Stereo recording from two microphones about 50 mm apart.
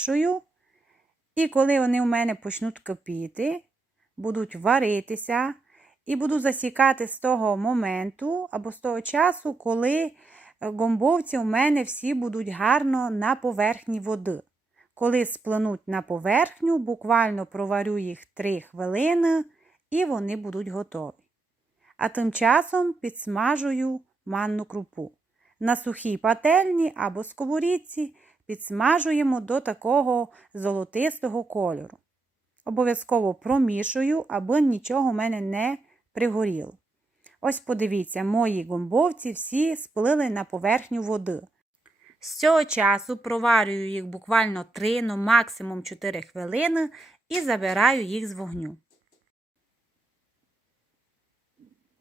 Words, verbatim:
І коли вони у мене почнуть кипіти, будуть варитися і буду засікати з того моменту або з того часу, коли гомбовці у мене всі будуть гарно на поверхні води. Коли спливуть на поверхню, буквально проварю їх три хвилини і вони будуть готові. А тим часом підсмажую манну крупу. На сухій пательні або сковорідці підсмажуємо до такого золотистого кольору. Обов'язково промішую, аби нічого в мене не пригоріло. Ось подивіться, мої гомбовці всі сплили на поверхню води. З цього часу проварюю їх буквально три, ну максимум чотири хвилини і забираю їх з вогню.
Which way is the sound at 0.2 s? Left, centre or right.
Right.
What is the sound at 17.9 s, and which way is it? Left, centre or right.
Speech, left.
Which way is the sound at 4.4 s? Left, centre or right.
Left.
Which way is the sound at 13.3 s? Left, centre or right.
Centre.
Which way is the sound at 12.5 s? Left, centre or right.
Left.